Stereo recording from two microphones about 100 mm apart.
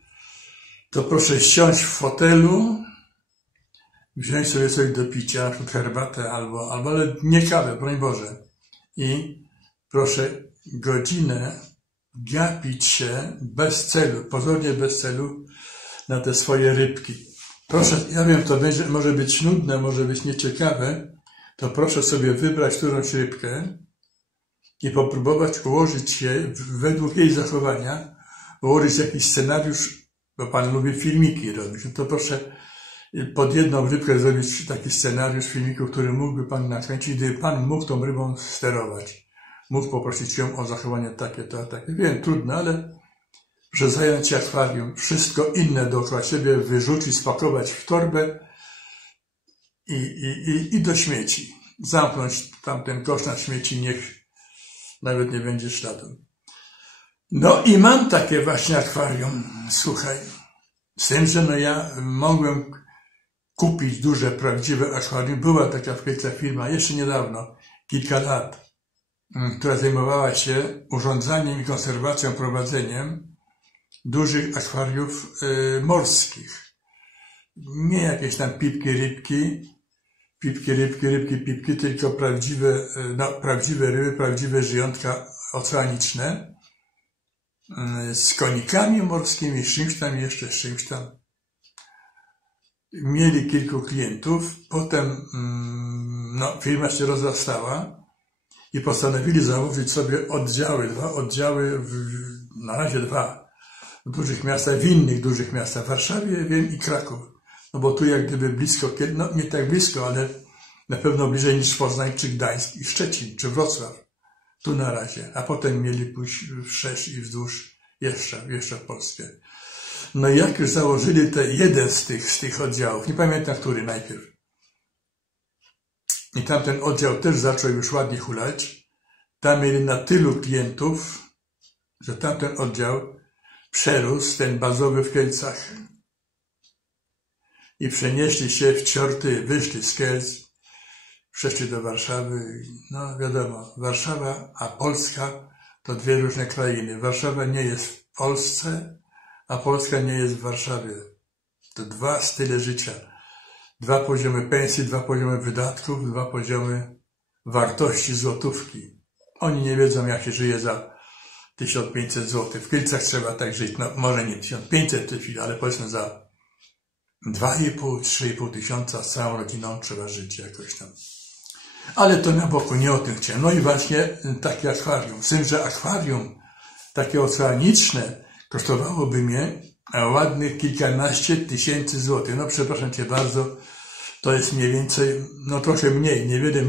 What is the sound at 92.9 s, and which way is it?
A man's voice, 30° left (ahead or behind).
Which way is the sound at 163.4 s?
30° left (ahead or behind).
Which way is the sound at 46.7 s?
35° left (ahead or behind).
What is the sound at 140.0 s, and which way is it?
Speech, 30° left (ahead or behind).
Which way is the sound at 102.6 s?
25° left (ahead or behind).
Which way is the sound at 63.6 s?
30° left (ahead or behind).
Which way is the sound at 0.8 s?
30° left (ahead or behind).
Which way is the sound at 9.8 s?
35° left (ahead or behind).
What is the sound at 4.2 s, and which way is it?
Speech, 35° left (ahead or behind).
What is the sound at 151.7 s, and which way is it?
Speech, 30° left (ahead or behind).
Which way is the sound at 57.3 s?
35° left (ahead or behind).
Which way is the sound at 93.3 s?
30° left (ahead or behind).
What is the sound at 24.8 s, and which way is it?
A man's voice, 35° left (ahead or behind).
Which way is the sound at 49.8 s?
30° left (ahead or behind).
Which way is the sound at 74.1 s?
30° left (ahead or behind).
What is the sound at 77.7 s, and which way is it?
A man's voice, 30° left (ahead or behind).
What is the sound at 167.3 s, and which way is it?
Speech, 30° left (ahead or behind).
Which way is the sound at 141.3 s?
30° left (ahead or behind).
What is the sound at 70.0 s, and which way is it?
Speech, 30° left (ahead or behind).